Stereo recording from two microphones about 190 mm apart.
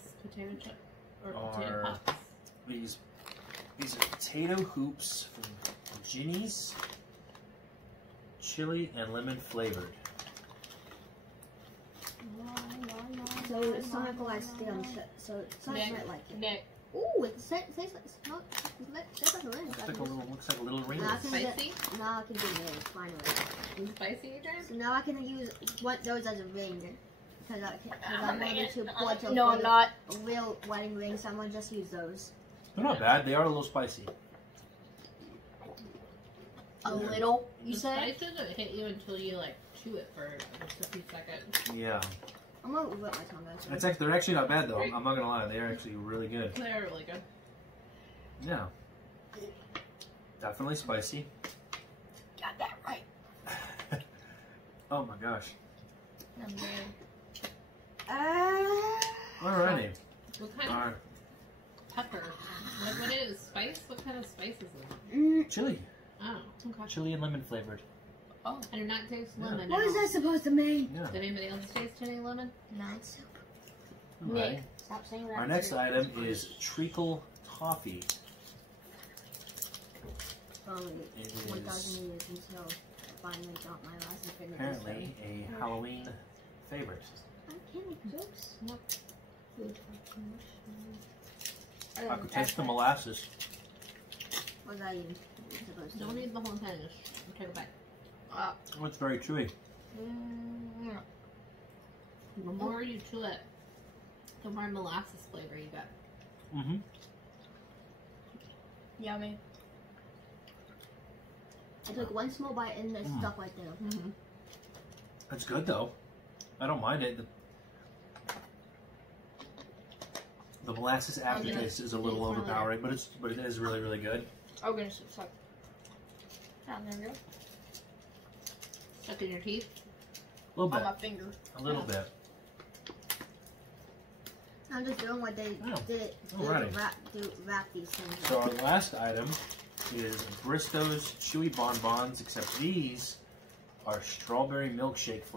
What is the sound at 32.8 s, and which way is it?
Speech, 10° left (ahead or behind).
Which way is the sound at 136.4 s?
15° left (ahead or behind).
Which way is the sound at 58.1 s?
15° right (ahead or behind).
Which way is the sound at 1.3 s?
15° left (ahead or behind).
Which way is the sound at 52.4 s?
Centre (ahead or behind).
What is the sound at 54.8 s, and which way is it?
Speech, 15° left (ahead or behind).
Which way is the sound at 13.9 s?
10° right (ahead or behind).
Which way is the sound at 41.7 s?
15° left (ahead or behind).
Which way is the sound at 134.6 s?
15° right (ahead or behind).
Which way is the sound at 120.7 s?
15° left (ahead or behind).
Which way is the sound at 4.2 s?
15° left (ahead or behind).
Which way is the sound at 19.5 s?
15° left (ahead or behind).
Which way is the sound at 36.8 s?
Centre (ahead or behind).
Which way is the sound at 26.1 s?
15° right (ahead or behind).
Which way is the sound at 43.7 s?
15° left (ahead or behind).